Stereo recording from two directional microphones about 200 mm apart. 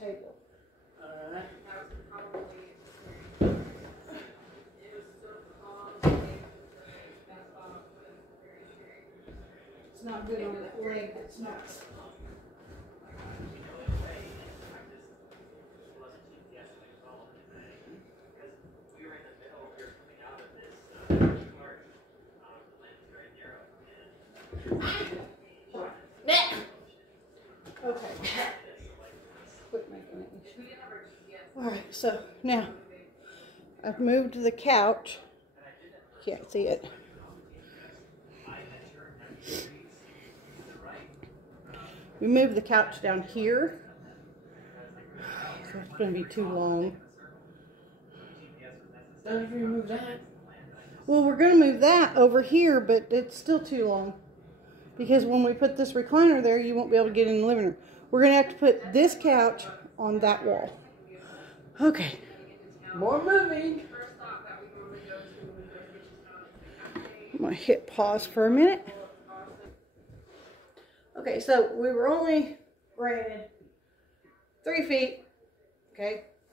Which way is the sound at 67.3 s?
5° right (ahead or behind).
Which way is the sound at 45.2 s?
50° right (ahead or behind).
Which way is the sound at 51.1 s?
45° right (ahead or behind).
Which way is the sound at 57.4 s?
35° right (ahead or behind).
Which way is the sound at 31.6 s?
20° left (ahead or behind).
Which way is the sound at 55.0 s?
40° right (ahead or behind).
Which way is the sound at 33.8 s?
40° left (ahead or behind).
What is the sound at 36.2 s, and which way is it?
A woman's voice, 30° left (ahead or behind).